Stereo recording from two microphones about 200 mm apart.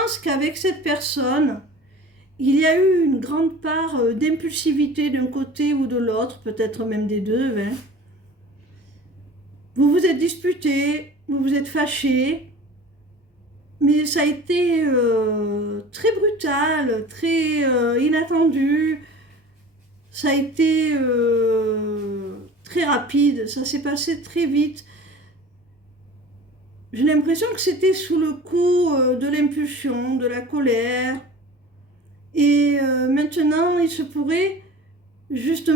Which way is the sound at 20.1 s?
65° right (ahead or behind).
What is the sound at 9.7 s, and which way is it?
Speech, 65° right (ahead or behind).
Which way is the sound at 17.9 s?
65° right (ahead or behind).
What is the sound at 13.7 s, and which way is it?
Speech, 60° right (ahead or behind).